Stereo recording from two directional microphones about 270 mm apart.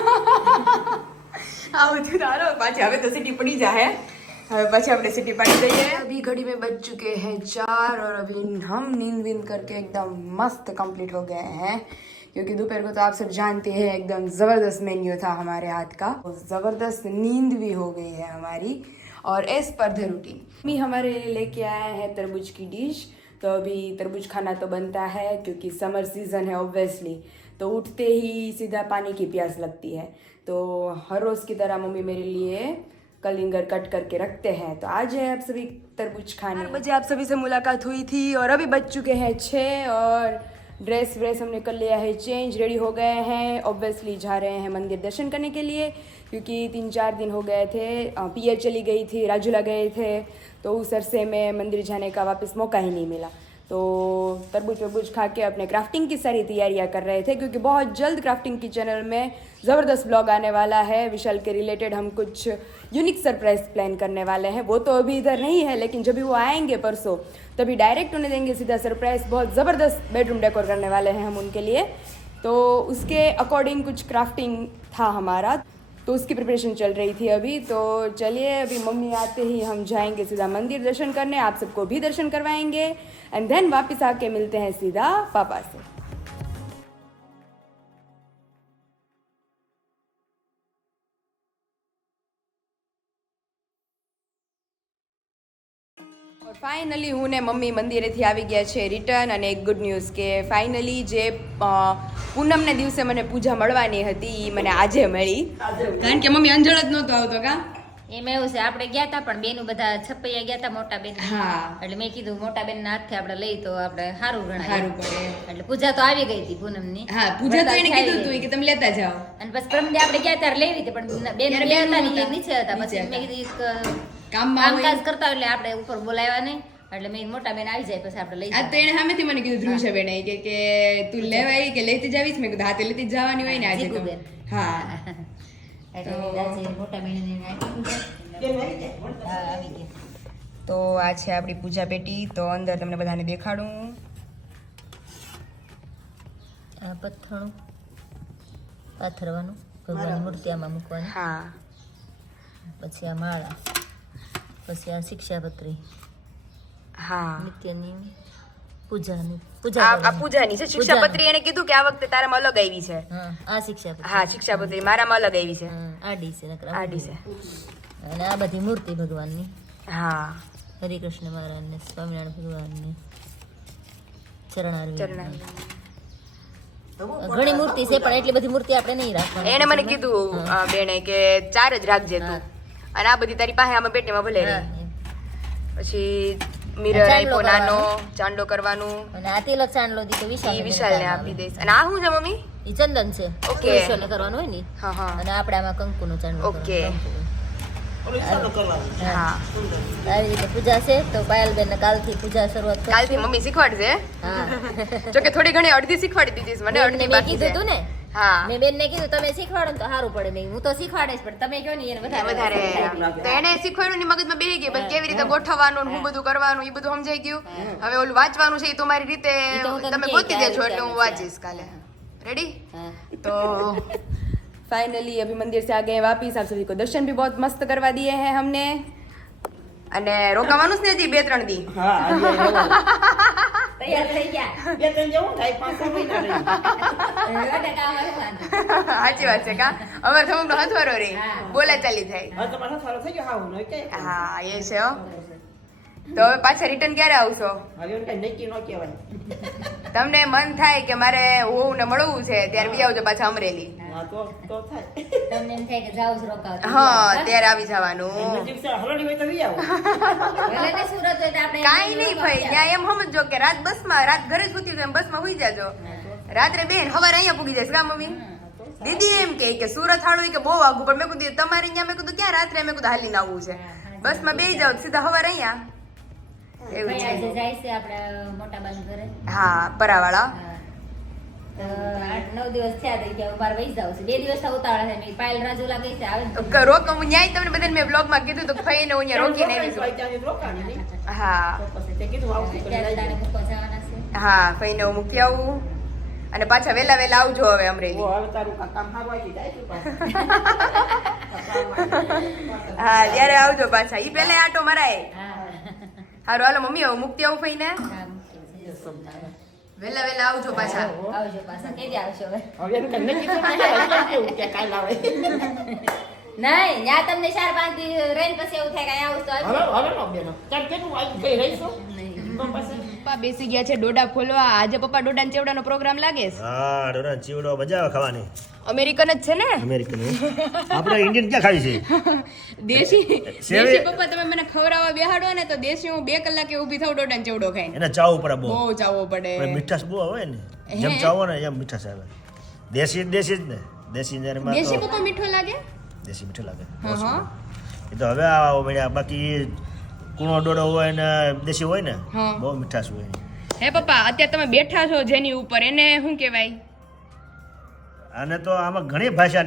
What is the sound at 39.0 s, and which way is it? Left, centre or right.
A woman's voice, centre.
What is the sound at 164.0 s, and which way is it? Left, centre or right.
A woman's voice, centre.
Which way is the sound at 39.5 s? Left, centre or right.
Centre.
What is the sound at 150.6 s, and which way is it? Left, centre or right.
A woman's voice, centre.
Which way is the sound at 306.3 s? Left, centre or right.
Centre.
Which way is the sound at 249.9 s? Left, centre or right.
Centre.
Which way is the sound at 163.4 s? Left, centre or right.
Right.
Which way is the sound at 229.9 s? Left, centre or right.
Centre.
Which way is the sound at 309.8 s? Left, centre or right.
Centre.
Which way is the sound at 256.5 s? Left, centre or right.
Centre.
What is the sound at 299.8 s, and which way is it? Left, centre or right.
Speech, centre.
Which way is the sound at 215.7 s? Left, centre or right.
Centre.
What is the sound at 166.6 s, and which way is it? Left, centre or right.
A woman's voice, centre.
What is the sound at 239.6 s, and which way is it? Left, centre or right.
A woman's voice, centre.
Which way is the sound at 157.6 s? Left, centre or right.
Right.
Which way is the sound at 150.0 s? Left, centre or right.
Right.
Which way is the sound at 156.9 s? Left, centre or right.
Centre.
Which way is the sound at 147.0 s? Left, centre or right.
Right.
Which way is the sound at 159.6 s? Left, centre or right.
Centre.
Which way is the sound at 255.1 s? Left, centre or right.
Centre.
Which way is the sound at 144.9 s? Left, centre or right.
Centre.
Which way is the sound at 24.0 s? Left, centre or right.
Centre.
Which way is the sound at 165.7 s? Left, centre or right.
Right.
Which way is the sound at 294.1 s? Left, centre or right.
Centre.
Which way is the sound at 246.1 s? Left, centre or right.
Centre.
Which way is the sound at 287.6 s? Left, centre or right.
Centre.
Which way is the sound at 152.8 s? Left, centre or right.
Centre.